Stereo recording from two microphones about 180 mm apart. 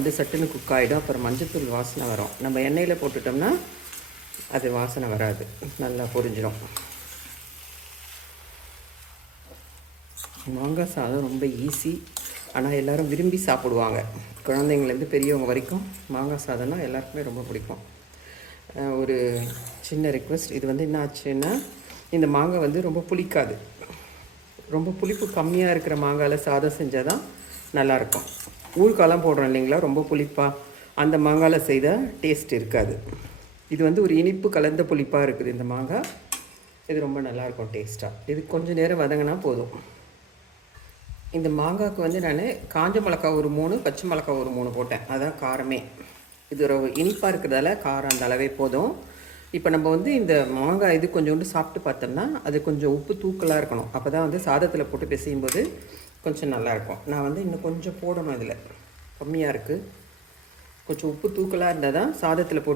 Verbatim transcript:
வந்து சட்டுன்னு குக் ஆகிடும். அப்புறம் மஞ்சத்தூள் வாசனை வரும். நம்ம எண்ணெயில் போட்டுட்டோம்னா அது வாசனை வராது, நல்லா பொரிஞ்சிடும். மாங்காய் சாதம் ரொம்ப ஈஸி, ஆனால் எல்லோரும் விரும்பி சாப்பிடுவாங்க. குழந்தைங்கள்லேருந்து பெரியவங்க வரைக்கும் மாங்காய் சாதம்னா எல்லாருக்குமே ரொம்ப பிடிக்கும். ஒரு சின்ன ரிக்வெஸ்ட், இது வந்து என்ன ஆச்சுன்னா இந்த மாங்காய் வந்து ரொம்ப புளிக்காது. ரொம்ப புளிப்பு கம்மியாக இருக்கிற மாங்காயில் சாதம் செஞ்சால் தான் நல்லாயிருக்கும். ஊறுகாலாம் போடுறோம் இல்லைங்களா, ரொம்ப புளிப்பாக, அந்த மாங்காயில் செய்தால் டேஸ்ட் இருக்காது. இது வந்து ஒரு இனிப்பு கலந்த புளிப்பாக இருக்குது இந்த மாங்காய். இது ரொம்ப நல்லாயிருக்கும் டேஸ்ட்டாக. இது கொஞ்சம் நேரம் வதங்கினா போதும். இந்த மாங்காய்க்கு வந்து நான் காஞ்ச மிளகாய் ஒரு மூணு, பச்சை மிளகாய் ஒரு மூணு போட்டேன், அதான் காரமே. இது ஒரு இனிப்பாக இருக்கிறதால காரம் அந்த அளவே போதும். இப்போ நம்ம வந்து இந்த மாங்காய் இது கொஞ்சோண்டு சாப்பிட்டு பார்த்தோம்னா அது கொஞ்சம் உப்பு தூக்கலாக இருக்கணும். அப்போ தான் வந்து சாதத்தில் போட்டு பிசையும் போது கொஞ்சம் நல்லாயிருக்கும். நான் வந்து இன்னும் கொஞ்சம் போடணும், இதில் கம்மியாக இருக்குது. கொஞ்சம் உப்பு தூக்கலாக இருந்தால் தான் சாதத்தில் போட்டு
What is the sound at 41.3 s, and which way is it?
Speech, 50° right (ahead or behind).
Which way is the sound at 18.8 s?
50° right (ahead or behind).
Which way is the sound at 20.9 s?
45° right (ahead or behind).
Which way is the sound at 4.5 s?
50° right (ahead or behind).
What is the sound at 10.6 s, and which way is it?
Speech, 50° right (ahead or behind).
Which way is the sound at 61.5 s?
50° right (ahead or behind).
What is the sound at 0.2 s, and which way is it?
Speech, 50° right (ahead or behind).